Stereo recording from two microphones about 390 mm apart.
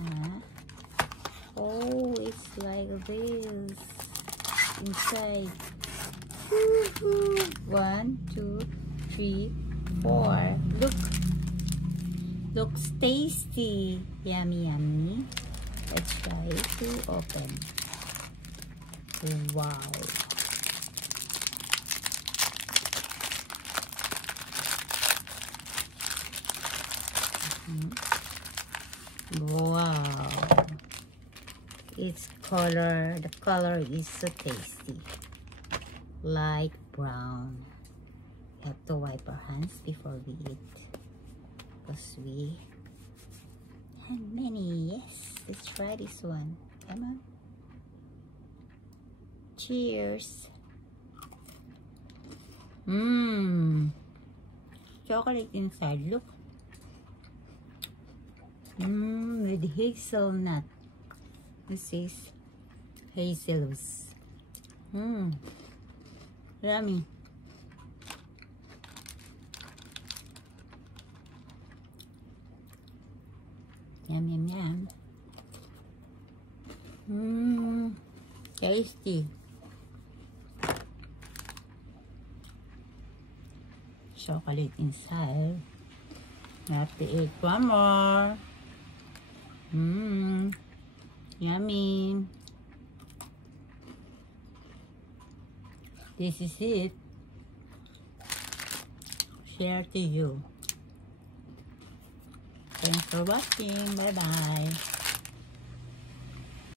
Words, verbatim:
Oh, it's like this inside. One, two, three, four. Look, looks tasty. Yummy, yummy. Let's try to open. Wow. Wow, its color, the color is so tasty, light brown. We have to wipe our hands before we eat because we have many. Yes, let's try this one. Come on. Cheers. Mmm, chocolate inside. Look. Mmm, with hazelnut. This is hazelnuts. Mmm, yummy. Yum, yum, yum. Mmm, tasty. Chocolate inside. We have to eat one more. Mmm, yummy. This is it. Share to you. Thanks for watching. Bye bye.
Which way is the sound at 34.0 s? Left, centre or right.
Centre.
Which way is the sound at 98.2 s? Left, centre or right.
Centre.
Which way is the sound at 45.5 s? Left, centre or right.
Left.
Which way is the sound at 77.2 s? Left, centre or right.
Centre.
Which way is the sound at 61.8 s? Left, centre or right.
Centre.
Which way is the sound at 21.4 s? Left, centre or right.
Centre.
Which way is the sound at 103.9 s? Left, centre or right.
Left.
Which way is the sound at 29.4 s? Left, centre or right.
Left.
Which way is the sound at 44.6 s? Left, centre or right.
Left.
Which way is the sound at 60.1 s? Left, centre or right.
Left.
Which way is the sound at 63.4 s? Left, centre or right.
Left.